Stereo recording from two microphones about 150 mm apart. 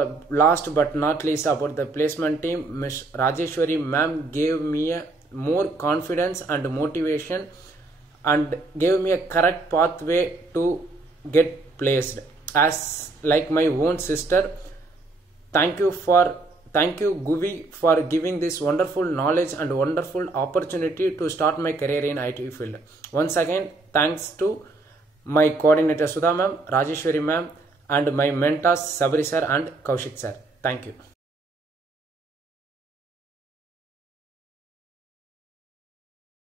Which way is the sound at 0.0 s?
15° left (ahead or behind).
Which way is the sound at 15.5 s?
15° left (ahead or behind).